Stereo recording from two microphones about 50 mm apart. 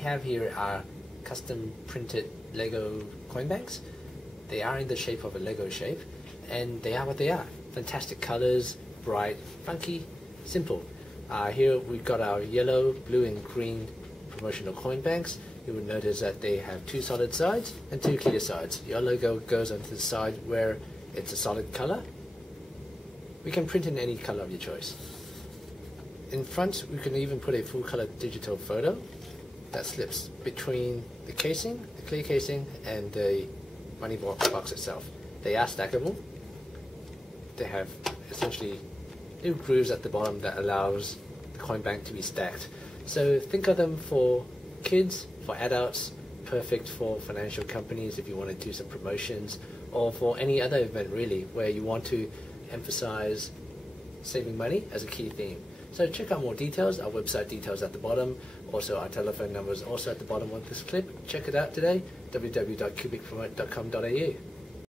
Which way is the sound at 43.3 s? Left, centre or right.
Centre.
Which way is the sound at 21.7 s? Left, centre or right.
Centre.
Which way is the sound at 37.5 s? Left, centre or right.
Centre.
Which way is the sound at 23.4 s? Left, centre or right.
Centre.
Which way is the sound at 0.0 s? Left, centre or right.
Centre.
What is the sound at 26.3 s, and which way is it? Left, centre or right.
Speech, centre.